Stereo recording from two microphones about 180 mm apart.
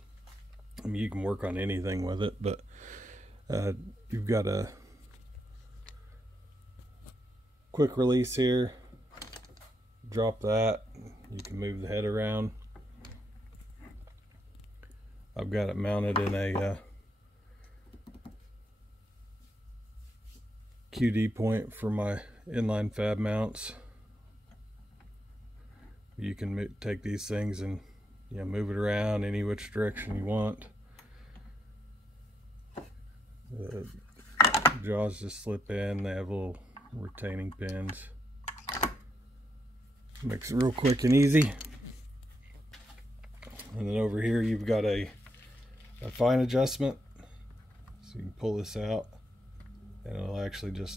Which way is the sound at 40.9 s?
15° right (ahead or behind).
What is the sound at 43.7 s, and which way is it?
Speech, 5° right (ahead or behind).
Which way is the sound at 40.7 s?
30° right (ahead or behind).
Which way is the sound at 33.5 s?
10° right (ahead or behind).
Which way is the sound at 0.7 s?
5° right (ahead or behind).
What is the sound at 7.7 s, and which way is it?
Speech, 20° right (ahead or behind).